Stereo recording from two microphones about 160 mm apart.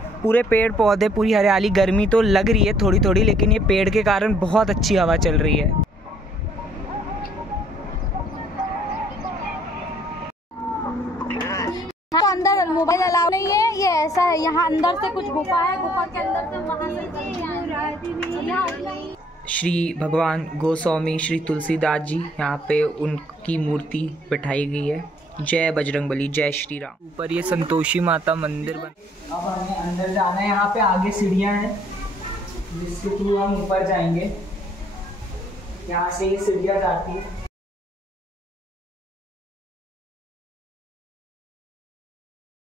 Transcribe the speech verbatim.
पूरे पेड़ पौधे, पूरी हरियाली, गर्मी तो लग रही है थोड़ी थोड़ी, लेकिन ये पेड़ के कारण बहुत अच्छी हवा चल रही है। अंदर मोबाइल अलाउ नहीं है, ये ऐसा है, यहाँ अंदर से कुछ गुफा है, गुफा के अंदर से वहाँ से श्री भगवान गोस्वामी श्री तुलसीदास जी, यहाँ पे उनकी मूर्ति बिठाई गई है। जय बजरंगबली, जय श्री राम। ऊपर ये संतोषी माता मंदिर बन। अब हमें अंदर जाना है, यहाँ पे आगे सीढ़ियाँ हैं जिसके थ्रू हम ऊपर जाएंगे। यहाँ से ये सीढ़ियाँ जाती है।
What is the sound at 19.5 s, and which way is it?
Speech, 5° left (ahead or behind).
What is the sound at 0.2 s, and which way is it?
Speech, 10° left (ahead or behind).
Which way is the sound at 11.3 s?
20° left (ahead or behind).